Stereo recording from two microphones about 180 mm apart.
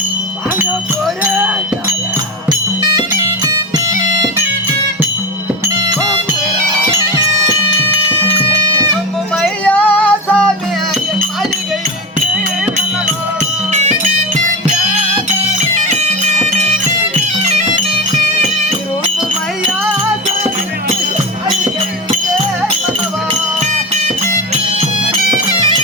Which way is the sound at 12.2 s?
40° right (ahead or behind).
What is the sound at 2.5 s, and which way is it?
Music, 25° right (ahead or behind).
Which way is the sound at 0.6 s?
10° right (ahead or behind).